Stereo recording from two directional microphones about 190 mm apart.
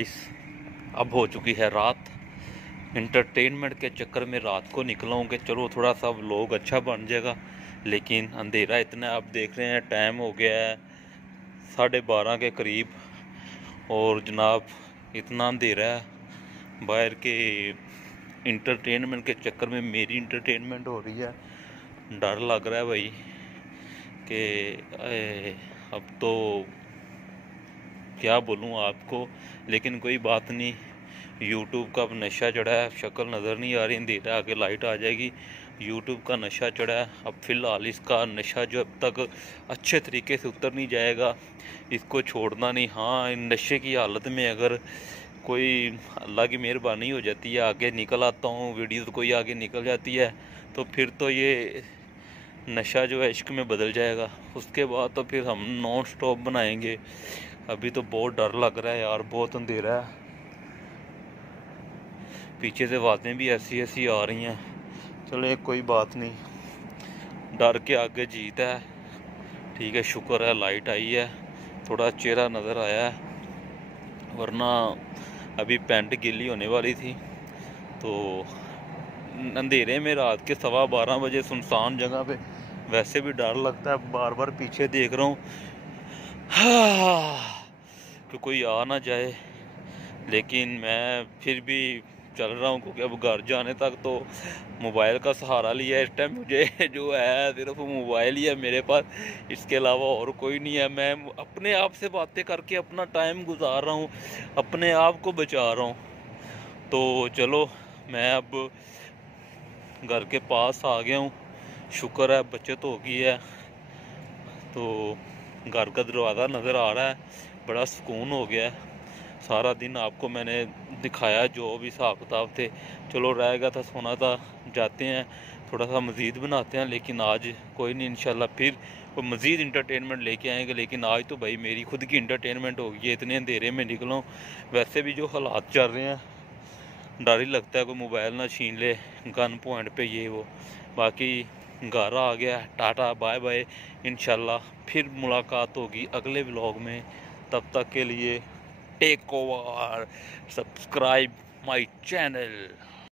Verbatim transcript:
अब हो चुकी है रात। इंटरटेनमेंट के चक्कर में रात को निकला हूँ कि चलो थोड़ा सा व्लॉग अच्छा बन जाएगा, लेकिन अंधेरा इतना, आप देख रहे हैं टाइम हो गया है साढ़े बारह के करीब, और जनाब इतना अंधेरा है बाहर के। इंटरटेनमेंट के चक्कर में मेरी इंटरटेनमेंट हो रही है, डर लग रहा है भाई कि अब तो क्या बोलूँ आपको, लेकिन कोई बात नहीं। यूट्यूब का नशा चढ़ा है, शक्ल नज़र नहीं आ रही, अंधेरा आके लाइट आ जाएगी। यूट्यूब का नशा चढ़ा है, अब फ़िलहाल इसका नशा जो अब तक अच्छे तरीके से उतर नहीं जाएगा इसको छोड़ना नहीं। हाँ, नशे की हालत में अगर कोई अल्लाह की मेहरबानी हो जाती है, आगे निकल आता हूँ, वीडियोस कोई आगे निकल जाती है, तो फिर तो ये नशा जो है इश्क में बदल जाएगा। उसके बाद तो फिर हम नॉन स्टॉप बनाएंगे। अभी तो बहुत डर लग रहा है यार, बहुत अंधेरा है, पीछे से आवाज़ें भी ऐसी ऐसी आ रही हैं। चलो कोई बात नहीं, डर के आगे जीत है। ठीक है, शुक्र है लाइट आई है, थोड़ा चेहरा नज़र आया है, वरना अभी पैंट गीली होने वाली थी। तो अंधेरे में रात के सवा बारह बजे सुनसान जगह पे वैसे भी डर लगता है, बार बार पीछे देख रहा हूँ कि कोई आ ना जाए, लेकिन मैं फिर भी चल रहा हूँ क्योंकि अब घर जाने तक तो मोबाइल का सहारा लिया है। इस टाइम मुझे जो है सिर्फ मोबाइल ही है मेरे पास, इसके अलावा और कोई नहीं है। मैं अपने आप से बातें करके अपना टाइम गुजार रहा हूँ, अपने आप को बचा रहा हूँ। तो चलो मैं अब घर के पास आ गया हूँ, शुक्र है बचत हो गई है। तो घर का दरवाज़ा नज़र आ रहा है, बड़ा सुकून हो गया है। सारा दिन आपको मैंने दिखाया जो भी हिसाब किताब थे, चलो रह गया था सोना था, जाते हैं थोड़ा सा मज़ीद बनाते हैं, लेकिन आज कोई नहीं, इंशाल्लाह फिर कोई मज़ीद इंटरटेनमेंट लेके आएंगे। लेकिन आज तो भाई मेरी खुद की इंटरटेनमेंट हो गई है, इतने अंधेरे में निकला हूँ। वैसे भी जो हालात चल रहे हैं डर ही लगता है कोई मोबाइल ना छीन ले, गन पॉइंट पे ये वो। बाकी घर आ गया, टाटा बाय बाय, इंशाल्लाह फिर मुलाकात होगी अगले व्लॉग में। तब तक के लिए take over, subscribe my channel.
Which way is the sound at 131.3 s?
5° left (ahead or behind).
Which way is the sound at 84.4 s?
20° left (ahead or behind).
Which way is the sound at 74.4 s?
5° left (ahead or behind).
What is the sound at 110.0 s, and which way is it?
Speech, 10° left (ahead or behind).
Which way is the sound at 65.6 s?
20° left (ahead or behind).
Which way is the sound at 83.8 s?
Centre (ahead or behind).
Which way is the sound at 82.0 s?
20° left (ahead or behind).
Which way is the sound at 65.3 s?
20° left (ahead or behind).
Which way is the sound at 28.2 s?
5° left (ahead or behind).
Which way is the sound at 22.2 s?
5° left (ahead or behind).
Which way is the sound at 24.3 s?
5° left (ahead or behind).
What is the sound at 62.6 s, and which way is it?
Speech, 5° left (ahead or behind).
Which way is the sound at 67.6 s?
5° left (ahead or behind).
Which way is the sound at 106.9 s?
5° left (ahead or behind).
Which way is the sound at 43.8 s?
5° left (ahead or behind).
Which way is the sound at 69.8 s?
10° left (ahead or behind).